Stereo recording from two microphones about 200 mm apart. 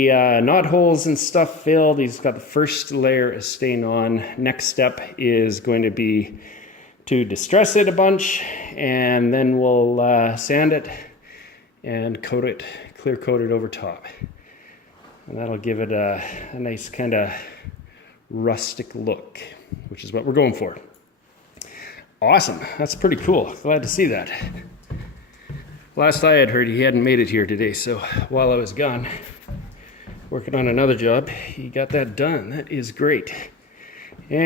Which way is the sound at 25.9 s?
55° left (ahead or behind).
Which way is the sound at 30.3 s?
35° left (ahead or behind).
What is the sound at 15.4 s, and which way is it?
Speech, 40° left (ahead or behind).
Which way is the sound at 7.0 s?
35° left (ahead or behind).